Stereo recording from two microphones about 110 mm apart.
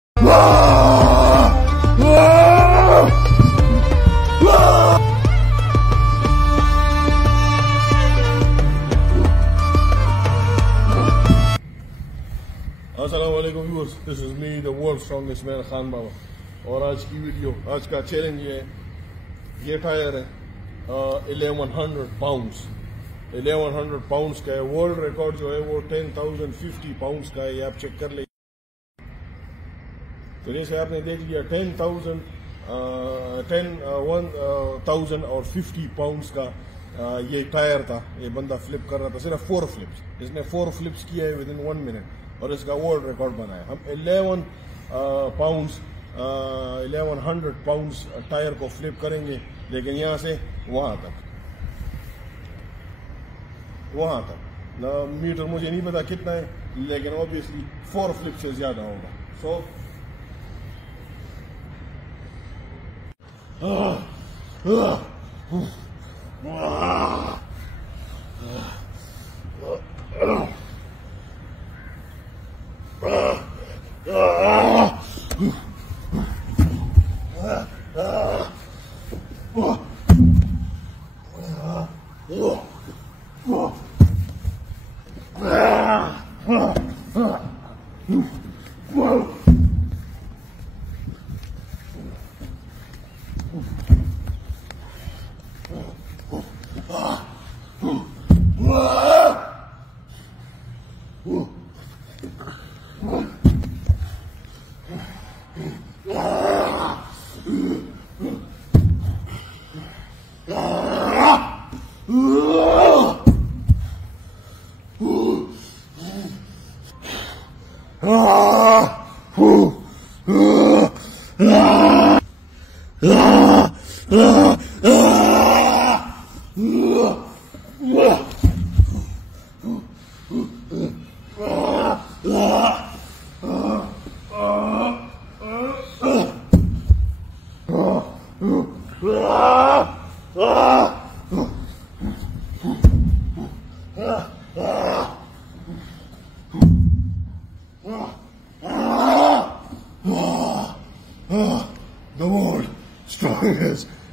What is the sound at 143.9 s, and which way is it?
Dog, 25° right (ahead or behind).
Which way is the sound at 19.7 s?
35° right (ahead or behind).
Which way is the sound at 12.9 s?
60° right (ahead or behind).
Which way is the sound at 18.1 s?
50° right (ahead or behind).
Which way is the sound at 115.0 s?
55° right (ahead or behind).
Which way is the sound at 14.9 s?
40° right (ahead or behind).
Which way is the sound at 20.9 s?
60° right (ahead or behind).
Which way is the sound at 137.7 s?
30° right (ahead or behind).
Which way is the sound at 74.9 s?
70° right (ahead or behind).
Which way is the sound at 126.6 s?
65° right (ahead or behind).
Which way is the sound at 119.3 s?
25° right (ahead or behind).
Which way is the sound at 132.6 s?
30° right (ahead or behind).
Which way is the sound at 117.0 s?
60° right (ahead or behind).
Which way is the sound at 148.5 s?
30° right (ahead or behind).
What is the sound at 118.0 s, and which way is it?
Roaring cats, 35° right (ahead or behind).